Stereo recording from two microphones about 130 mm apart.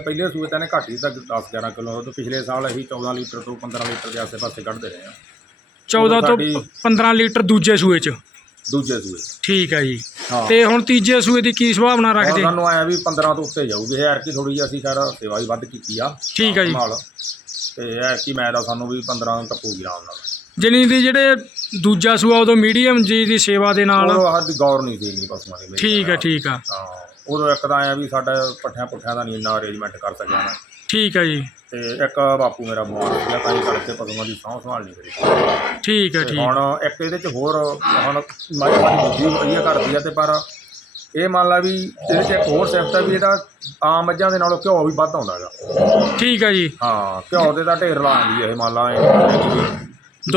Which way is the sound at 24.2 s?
20° right (ahead or behind).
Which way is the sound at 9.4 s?
5° right (ahead or behind).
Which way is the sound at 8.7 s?
20° right (ahead or behind).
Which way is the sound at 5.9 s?
Centre (ahead or behind).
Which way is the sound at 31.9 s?
15° right (ahead or behind).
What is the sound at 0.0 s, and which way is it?
Speech, 20° right (ahead or behind).